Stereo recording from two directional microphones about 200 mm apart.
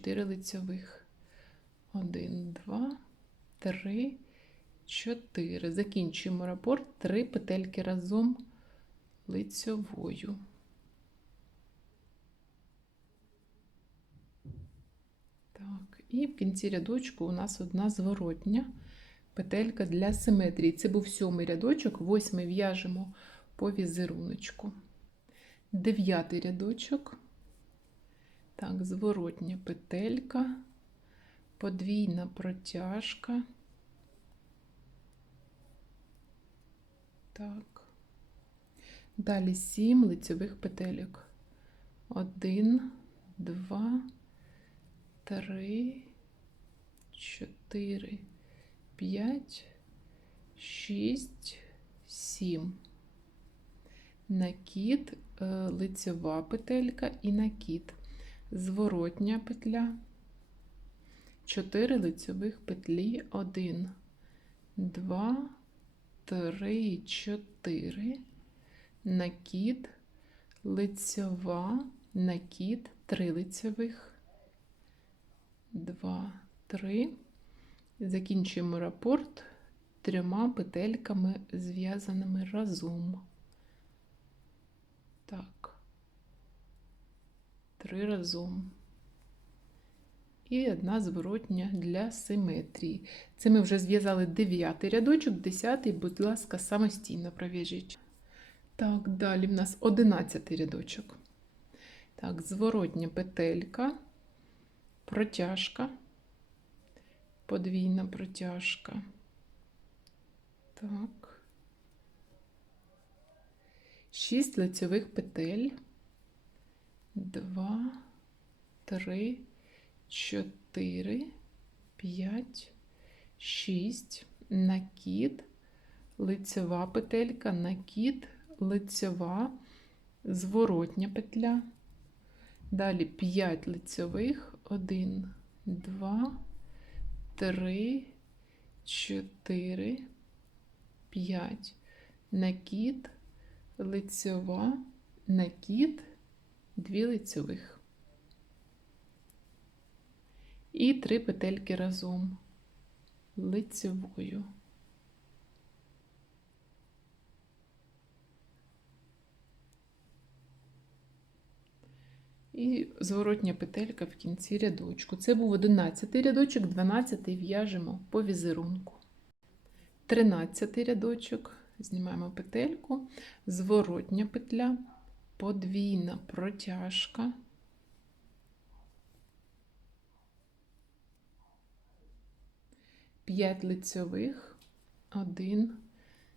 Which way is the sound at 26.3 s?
25° right (ahead or behind).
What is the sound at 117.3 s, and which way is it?
Speech, centre (ahead or behind).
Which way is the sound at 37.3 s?
Centre (ahead or behind).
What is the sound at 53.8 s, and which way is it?
Speech, 10° right (ahead or behind).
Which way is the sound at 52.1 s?
Centre (ahead or behind).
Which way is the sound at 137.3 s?
Centre (ahead or behind).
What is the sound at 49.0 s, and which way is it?
Speech, centre (ahead or behind).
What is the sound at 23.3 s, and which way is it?
Speech, 5° right (ahead or behind).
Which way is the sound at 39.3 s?
15° right (ahead or behind).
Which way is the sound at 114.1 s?
15° right (ahead or behind).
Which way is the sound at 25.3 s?
5° right (ahead or behind).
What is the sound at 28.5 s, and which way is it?
Speech, centre (ahead or behind).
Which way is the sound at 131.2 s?
15° right (ahead or behind).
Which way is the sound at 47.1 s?
Centre (ahead or behind).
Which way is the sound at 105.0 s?
Centre (ahead or behind).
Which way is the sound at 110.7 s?
Centre (ahead or behind).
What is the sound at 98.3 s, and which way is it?
Speech, 40° right (ahead or behind).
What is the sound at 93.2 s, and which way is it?
A woman's voice, 20° right (ahead or behind).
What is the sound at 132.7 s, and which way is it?
Speech, 10° right (ahead or behind).